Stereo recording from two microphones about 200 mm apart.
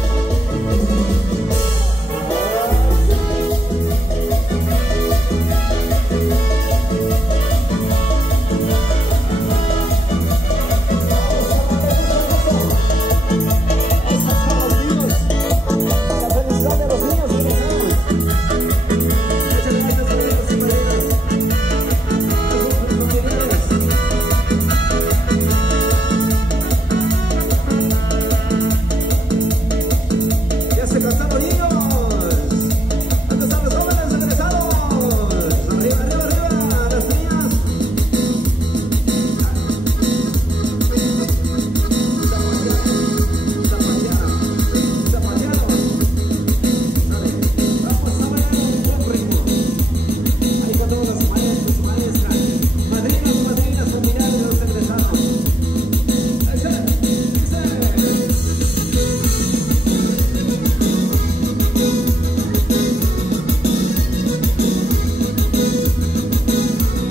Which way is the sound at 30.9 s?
65° right (ahead or behind).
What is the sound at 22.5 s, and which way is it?
Music, 65° right (ahead or behind).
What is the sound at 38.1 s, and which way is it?
Music, 65° right (ahead or behind).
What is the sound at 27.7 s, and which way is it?
Music, 65° right (ahead or behind).